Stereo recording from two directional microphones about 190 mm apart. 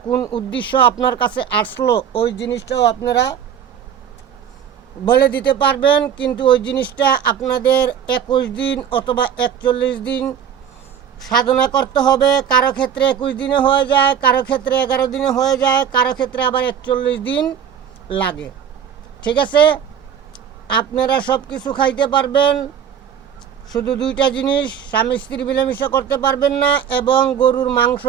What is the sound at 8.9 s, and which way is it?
Speech, 25° left (ahead or behind).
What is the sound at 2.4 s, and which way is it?
Speech, 65° left (ahead or behind).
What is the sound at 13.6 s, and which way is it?
Speech, 25° left (ahead or behind).